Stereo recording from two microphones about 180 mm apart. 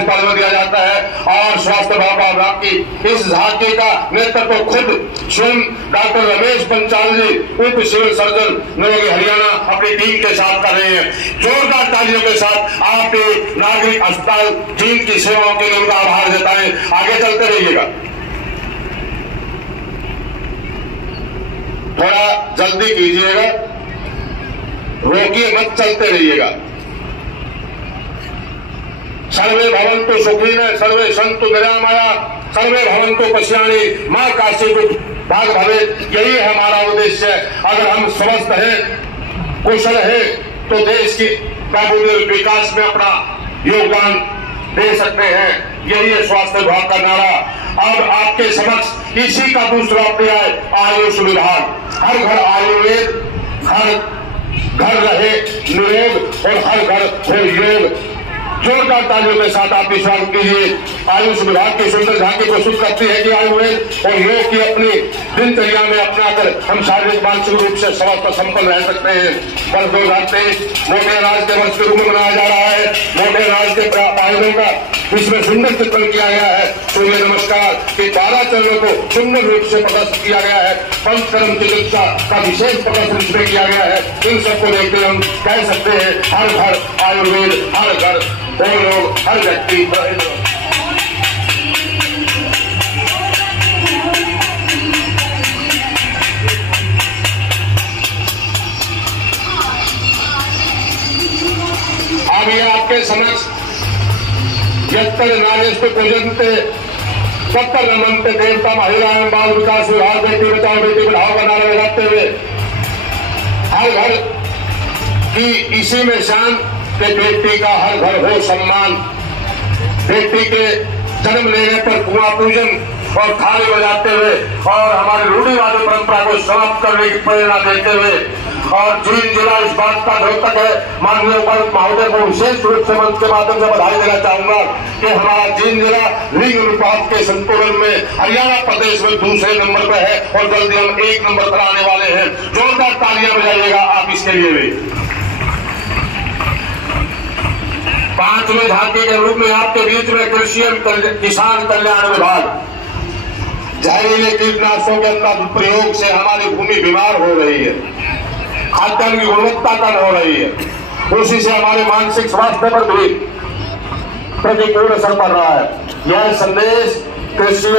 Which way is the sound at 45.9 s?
55° right (ahead or behind).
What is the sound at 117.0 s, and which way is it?
A man's voice, 90° right.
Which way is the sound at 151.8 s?
40° right (ahead or behind).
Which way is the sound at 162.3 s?
5° right (ahead or behind).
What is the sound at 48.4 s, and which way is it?
A man's voice, 85° right.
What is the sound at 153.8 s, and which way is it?
A man's voice, 65° right (ahead or behind).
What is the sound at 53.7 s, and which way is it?
A man's voice, 85° right.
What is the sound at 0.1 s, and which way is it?
A man's voice, 80° right.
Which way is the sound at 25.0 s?
75° right (ahead or behind).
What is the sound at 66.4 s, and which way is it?
A man's voice, 65° right (ahead or behind).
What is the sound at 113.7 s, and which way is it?
A man's voice, 85° right.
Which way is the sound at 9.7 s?
70° right (ahead or behind).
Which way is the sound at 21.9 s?
75° right (ahead or behind).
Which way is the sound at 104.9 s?
70° right (ahead or behind).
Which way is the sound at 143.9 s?
80° right.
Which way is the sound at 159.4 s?
55° right (ahead or behind).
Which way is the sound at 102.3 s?
70° right (ahead or behind).